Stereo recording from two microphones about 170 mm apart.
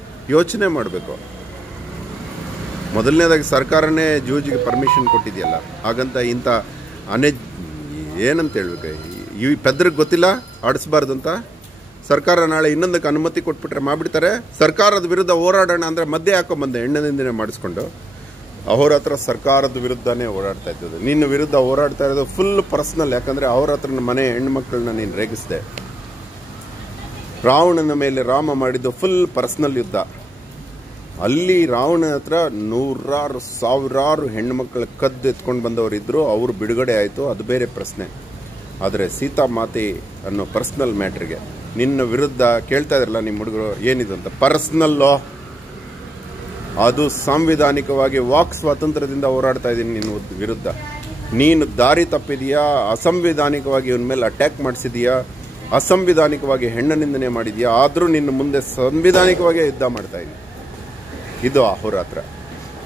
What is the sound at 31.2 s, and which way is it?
Speech, 15° left (ahead or behind).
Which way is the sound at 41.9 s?
15° left (ahead or behind).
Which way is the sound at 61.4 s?
10° left (ahead or behind).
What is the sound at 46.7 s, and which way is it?
A man's voice, 15° left (ahead or behind).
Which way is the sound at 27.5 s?
15° left (ahead or behind).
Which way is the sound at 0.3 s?
10° left (ahead or behind).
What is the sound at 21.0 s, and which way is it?
Speech, 15° left (ahead or behind).